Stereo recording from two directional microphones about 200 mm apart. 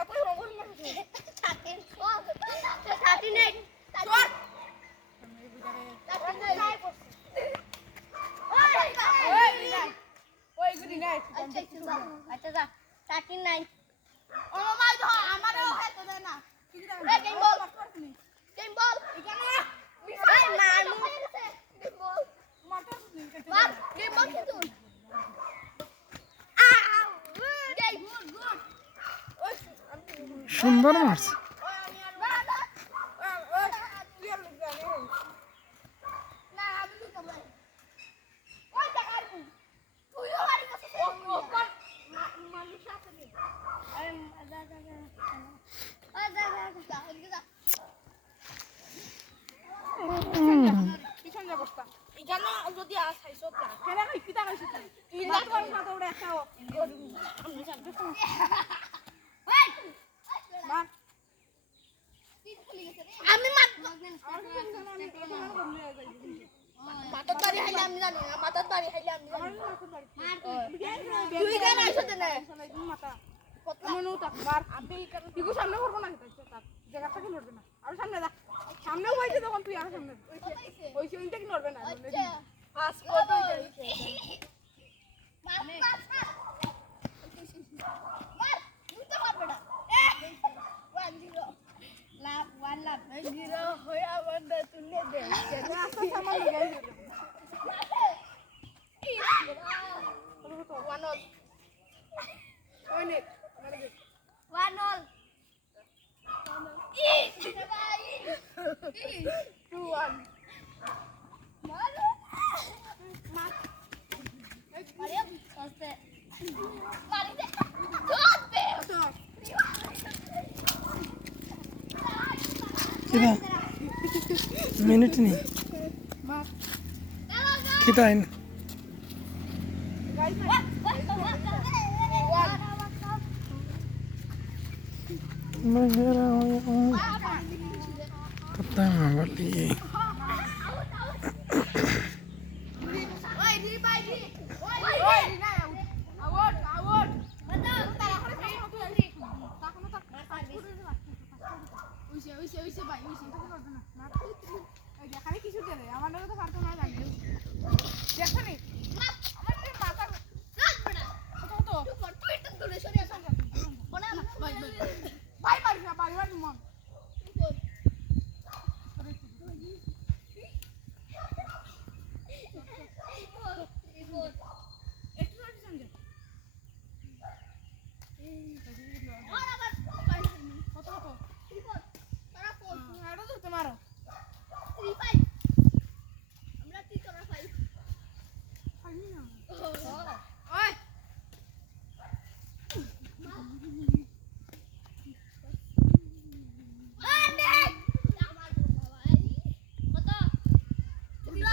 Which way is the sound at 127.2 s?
20° left (ahead or behind).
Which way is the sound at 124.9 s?
10° right (ahead or behind).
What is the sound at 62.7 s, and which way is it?
Children playing, 45° left (ahead or behind).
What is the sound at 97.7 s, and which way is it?
Children playing, 35° left (ahead or behind).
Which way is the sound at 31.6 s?
15° left (ahead or behind).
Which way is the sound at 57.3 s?
5° right (ahead or behind).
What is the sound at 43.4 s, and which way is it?
Bow-wow, 60° right (ahead or behind).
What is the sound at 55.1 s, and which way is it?
Chatter, centre (ahead or behind).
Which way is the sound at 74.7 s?
10° right (ahead or behind).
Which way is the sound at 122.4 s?
15° right (ahead or behind).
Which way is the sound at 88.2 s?
40° left (ahead or behind).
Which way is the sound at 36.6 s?
15° left (ahead or behind).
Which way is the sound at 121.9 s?
35° right (ahead or behind).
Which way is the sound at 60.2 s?
50° left (ahead or behind).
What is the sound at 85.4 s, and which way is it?
Children playing, 40° left (ahead or behind).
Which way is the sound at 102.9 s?
50° right (ahead or behind).